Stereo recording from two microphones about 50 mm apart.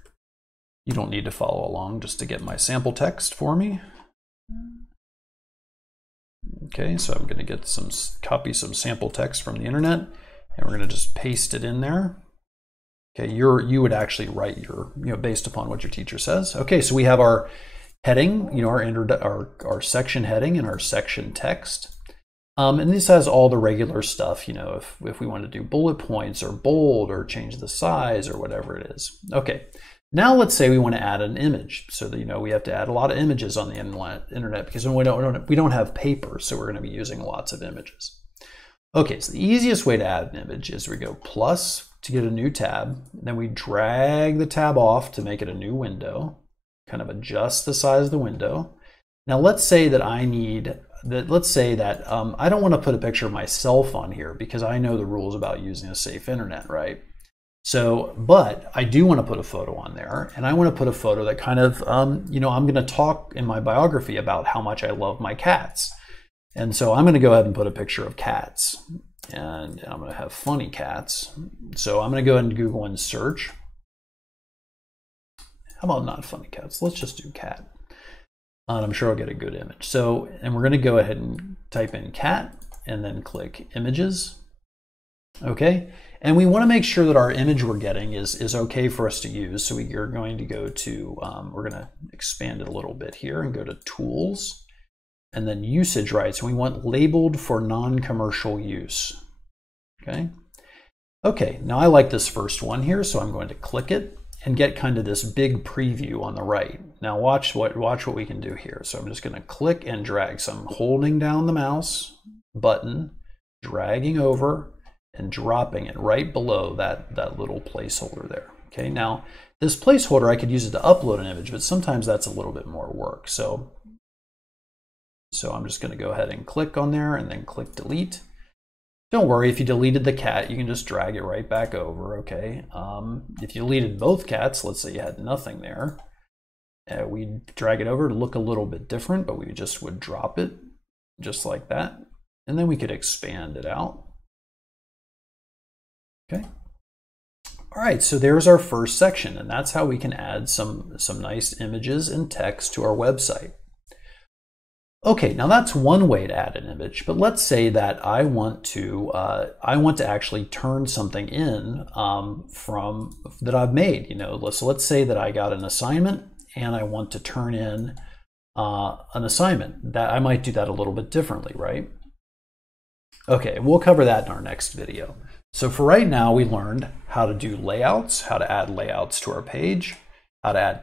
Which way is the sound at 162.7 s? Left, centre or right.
Centre.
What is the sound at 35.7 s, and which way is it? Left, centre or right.
Speech, centre.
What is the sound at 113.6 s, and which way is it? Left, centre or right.
Speech, centre.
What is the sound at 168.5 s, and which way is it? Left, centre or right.
Speech, centre.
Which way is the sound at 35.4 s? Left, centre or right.
Right.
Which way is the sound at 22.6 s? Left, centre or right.
Centre.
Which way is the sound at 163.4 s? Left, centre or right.
Centre.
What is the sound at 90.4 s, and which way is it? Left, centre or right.
Speech, centre.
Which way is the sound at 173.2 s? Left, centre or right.
Centre.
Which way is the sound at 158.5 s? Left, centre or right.
Centre.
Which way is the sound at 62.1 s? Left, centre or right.
Centre.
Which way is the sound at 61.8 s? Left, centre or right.
Centre.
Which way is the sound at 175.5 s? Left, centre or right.
Centre.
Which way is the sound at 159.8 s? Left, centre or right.
Centre.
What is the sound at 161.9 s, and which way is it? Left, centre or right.
Speech, centre.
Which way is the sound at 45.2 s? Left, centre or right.
Centre.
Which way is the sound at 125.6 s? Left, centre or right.
Centre.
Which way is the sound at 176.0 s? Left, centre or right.
Centre.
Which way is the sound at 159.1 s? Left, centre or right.
Centre.